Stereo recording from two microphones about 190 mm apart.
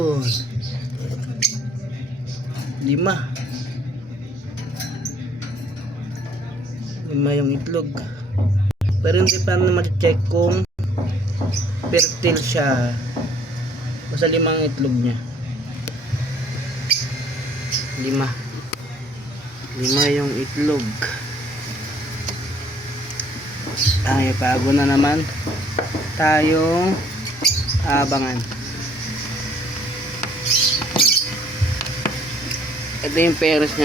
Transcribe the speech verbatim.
Lima. Lima yung itlog. Pero hindi pa na mag-check kung fertile siya. Basta limang itlog niya. Lima. Lima yung itlog. Ay, bago na naman tayong abangan. Ito yung peros niya.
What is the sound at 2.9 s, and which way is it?
Speech, 25° right (ahead or behind).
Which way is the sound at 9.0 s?
20° right (ahead or behind).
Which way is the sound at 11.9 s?
15° right (ahead or behind).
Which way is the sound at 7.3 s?
20° right (ahead or behind).